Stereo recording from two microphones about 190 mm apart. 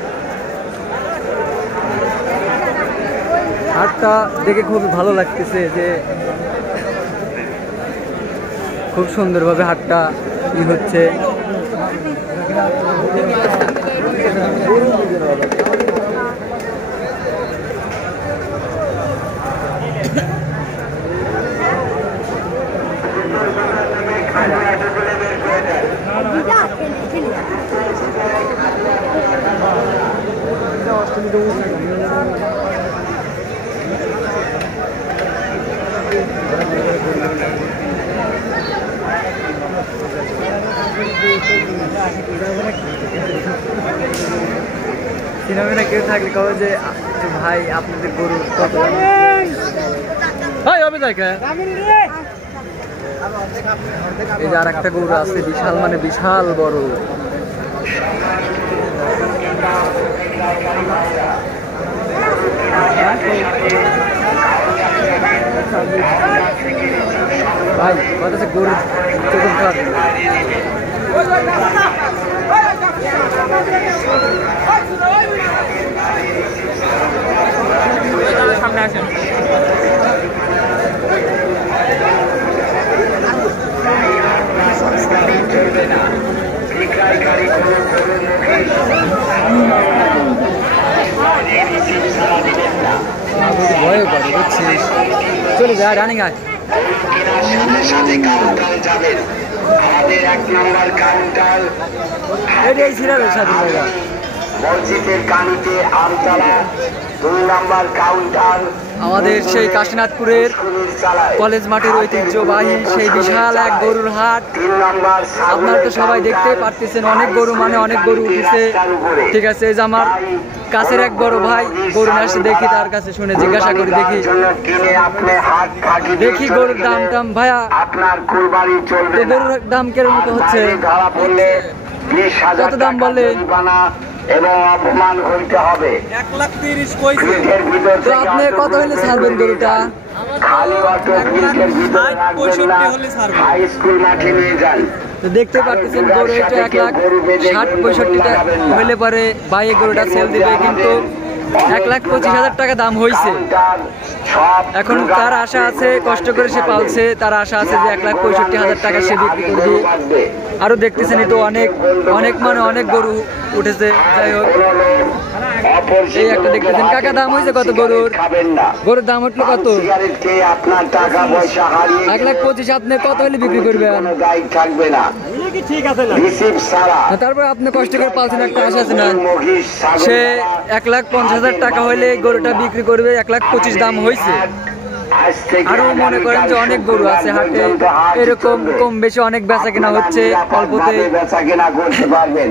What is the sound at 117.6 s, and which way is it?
A man's voice, 5° left (ahead or behind).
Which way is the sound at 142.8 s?
35° right (ahead or behind).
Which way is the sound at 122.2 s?
5° right (ahead or behind).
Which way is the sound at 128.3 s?
15° right (ahead or behind).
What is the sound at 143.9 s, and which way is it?
Speech, 50° right (ahead or behind).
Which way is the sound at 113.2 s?
Centre (ahead or behind).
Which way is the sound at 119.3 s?
Centre (ahead or behind).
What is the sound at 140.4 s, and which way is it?
Speech, 15° right (ahead or behind).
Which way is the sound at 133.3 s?
25° left (ahead or behind).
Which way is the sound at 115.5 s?
10° right (ahead or behind).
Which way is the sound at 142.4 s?
25° right (ahead or behind).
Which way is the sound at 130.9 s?
30° right (ahead or behind).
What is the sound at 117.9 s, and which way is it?
A man's voice, 30° right (ahead or behind).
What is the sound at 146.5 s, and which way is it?
A man's voice, 5° right (ahead or behind).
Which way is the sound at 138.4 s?
15° right (ahead or behind).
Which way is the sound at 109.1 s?
Centre (ahead or behind).